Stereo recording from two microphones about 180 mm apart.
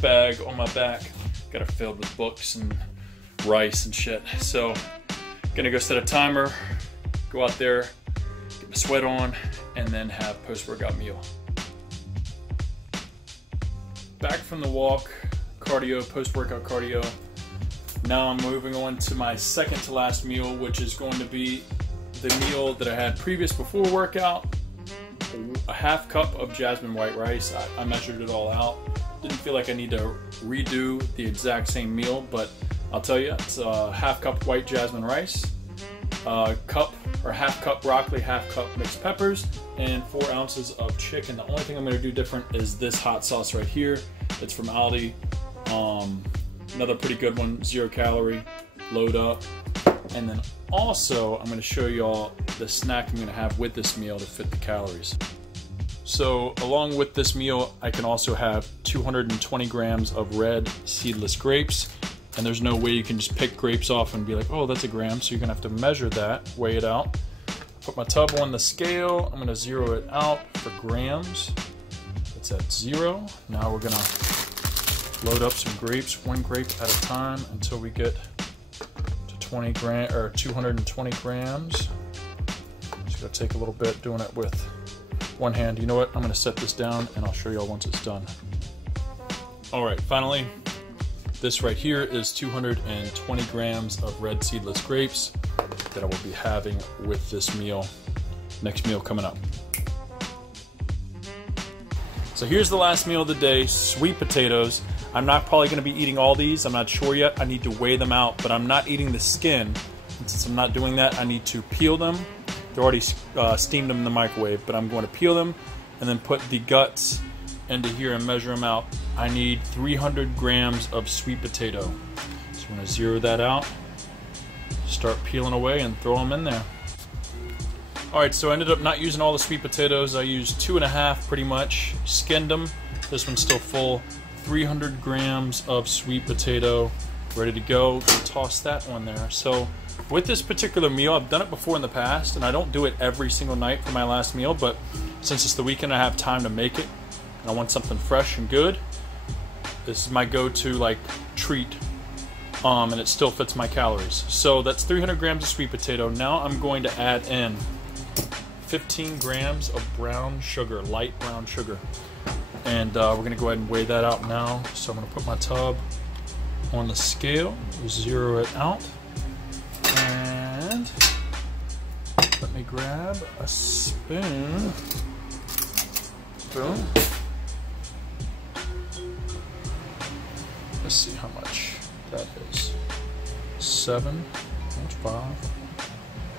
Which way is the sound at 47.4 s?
50° right (ahead or behind).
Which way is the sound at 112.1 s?
Centre (ahead or behind).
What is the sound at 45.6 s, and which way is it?
Music, centre (ahead or behind).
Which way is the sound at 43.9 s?
Centre (ahead or behind).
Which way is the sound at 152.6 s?
5° right (ahead or behind).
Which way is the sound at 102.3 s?
5° right (ahead or behind).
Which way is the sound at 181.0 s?
5° right (ahead or behind).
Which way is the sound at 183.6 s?
Centre (ahead or behind).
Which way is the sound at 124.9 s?
5° right (ahead or behind).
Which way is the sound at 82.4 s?
Centre (ahead or behind).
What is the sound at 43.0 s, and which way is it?
Speech, 50° right (ahead or behind).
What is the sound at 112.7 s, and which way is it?
Speech, 15° right (ahead or behind).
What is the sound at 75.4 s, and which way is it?
Speech, centre (ahead or behind).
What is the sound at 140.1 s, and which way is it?
Speech, 10° right (ahead or behind).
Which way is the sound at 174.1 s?
Centre (ahead or behind).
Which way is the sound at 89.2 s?
Centre (ahead or behind).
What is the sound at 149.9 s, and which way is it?
Speech, 5° right (ahead or behind).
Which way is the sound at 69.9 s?
Centre (ahead or behind).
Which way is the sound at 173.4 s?
15° right (ahead or behind).